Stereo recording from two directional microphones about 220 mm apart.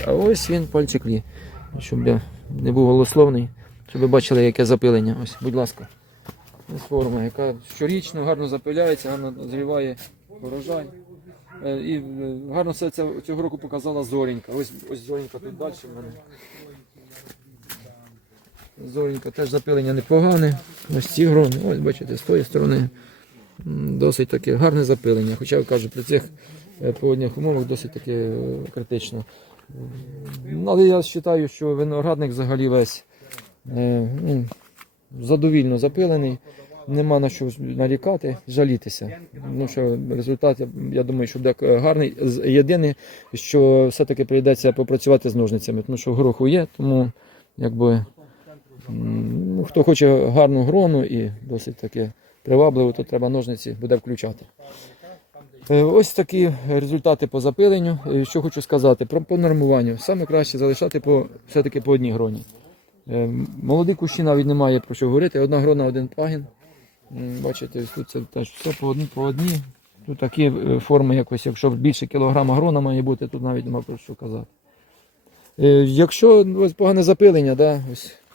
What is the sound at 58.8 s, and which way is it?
Speech, 30° left (ahead or behind).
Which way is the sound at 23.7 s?
45° right (ahead or behind).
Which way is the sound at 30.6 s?
15° right (ahead or behind).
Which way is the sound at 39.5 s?
40° left (ahead or behind).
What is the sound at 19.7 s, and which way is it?
Speech, 55° right (ahead or behind).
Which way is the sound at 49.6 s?
35° left (ahead or behind).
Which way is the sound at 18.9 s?
50° right (ahead or behind).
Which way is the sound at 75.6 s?
25° left (ahead or behind).